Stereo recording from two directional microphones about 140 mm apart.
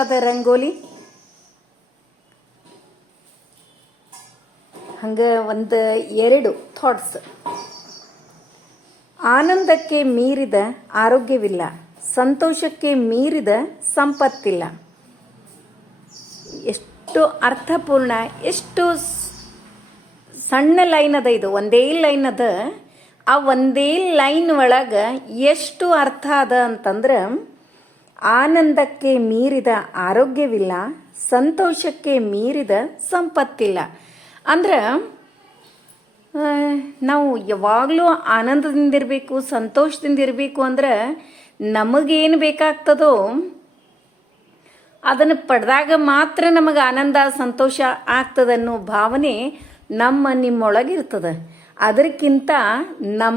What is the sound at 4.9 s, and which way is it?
A woman's voice, 25° left (ahead or behind).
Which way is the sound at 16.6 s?
15° left (ahead or behind).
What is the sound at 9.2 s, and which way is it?
A woman's voice, 15° left (ahead or behind).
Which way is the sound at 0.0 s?
20° left (ahead or behind).